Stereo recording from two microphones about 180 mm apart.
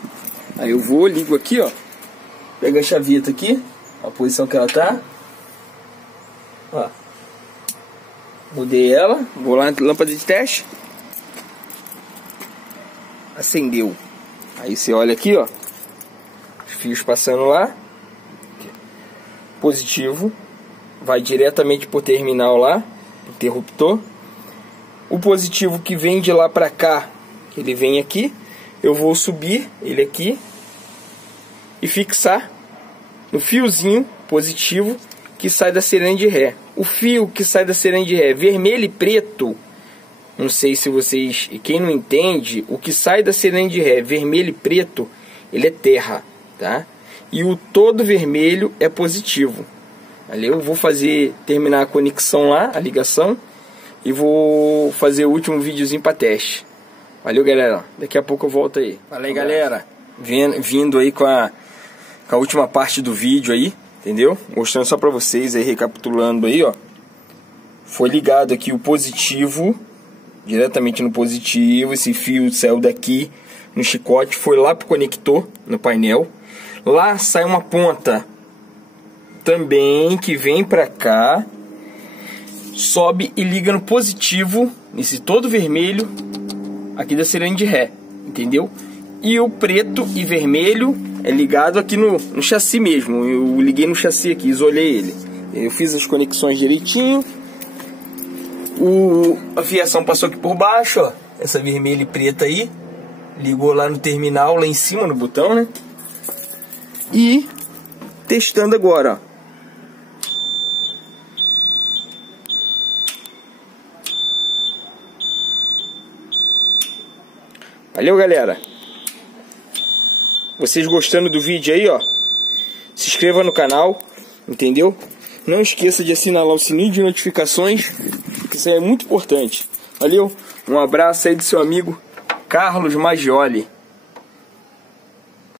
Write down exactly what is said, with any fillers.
Aí eu vou, ligo aqui, ó. Pego a chaveta aqui, a posição que ela tá. Ó. Mudei ela, vou lá na lâmpada de teste. Acendeu. Aí você olha aqui, ó. Os fios passando lá. Positivo. Vai diretamente pro terminal lá, interruptor. O positivo que vem de lá pra cá, ele vem aqui. Eu vou subir ele aqui e fixar no fiozinho positivo que sai da sirene de ré. O fio que sai da sirene de ré, vermelho e preto, não sei se vocês, quem não entende, o que sai da sirene de ré, vermelho e preto, ele é terra, tá? E o todo vermelho é positivo. Ali eu vou fazer, terminar a conexão lá, a ligação, e vou fazer o último videozinho para teste. Valeu, galera, daqui a pouco eu volto aí. Fala aí, galera, vindo, vindo aí com a, com a última parte do vídeo aí, entendeu? Mostrando só pra vocês aí, recapitulando aí, ó. Foi ligado aqui o positivo, diretamente no positivo. Esse fio saiu daqui no chicote, foi lá pro conector, no painel. Lá sai uma ponta também que vem pra cá, sobe e liga no positivo, nesse todo vermelho aqui da sirene de ré, entendeu? E o preto e vermelho é ligado aqui no, no chassi mesmo. Eu liguei no chassi aqui, isolei ele. Eu fiz as conexões direitinho. O, a fiação passou aqui por baixo, ó. Essa vermelha e preta aí. Ligou lá no terminal, lá em cima no botão, né? E testando agora, ó. Valeu, galera. Vocês gostando do vídeo aí, ó, se inscreva no canal, entendeu? Não esqueça de assinalar o sininho de notificações, que isso aí é muito importante. Valeu? Um abraço aí do seu amigo Carlos Maggioli.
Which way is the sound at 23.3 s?
5° left (ahead or behind).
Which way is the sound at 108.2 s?
15° right (ahead or behind).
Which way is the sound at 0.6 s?
10° right (ahead or behind).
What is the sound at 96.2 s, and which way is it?
Speech, 30° right (ahead or behind).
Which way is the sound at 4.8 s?
10° left (ahead or behind).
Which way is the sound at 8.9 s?
15° left (ahead or behind).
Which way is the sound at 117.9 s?
5° right (ahead or behind).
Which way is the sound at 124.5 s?
50° right (ahead or behind).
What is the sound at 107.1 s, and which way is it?
Speech, 30° right (ahead or behind).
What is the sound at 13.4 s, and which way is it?
Speech, 10° left (ahead or behind).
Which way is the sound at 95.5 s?
15° right (ahead or behind).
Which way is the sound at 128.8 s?
35° right (ahead or behind).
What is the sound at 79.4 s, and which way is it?
Speech, centre (ahead or behind).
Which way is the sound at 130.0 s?
25° right (ahead or behind).